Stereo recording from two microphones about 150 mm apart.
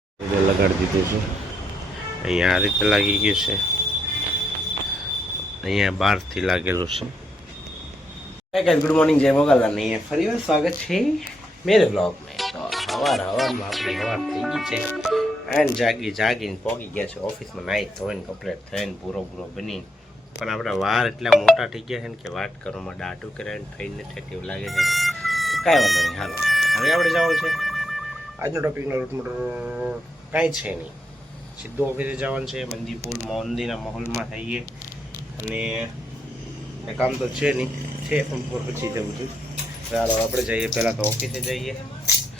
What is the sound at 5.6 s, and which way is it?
Speech, centre (ahead or behind).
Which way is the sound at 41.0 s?
15° left (ahead or behind).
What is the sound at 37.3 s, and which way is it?
Speech, 5° right (ahead or behind).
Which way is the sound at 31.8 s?
10° right (ahead or behind).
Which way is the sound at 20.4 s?
Centre (ahead or behind).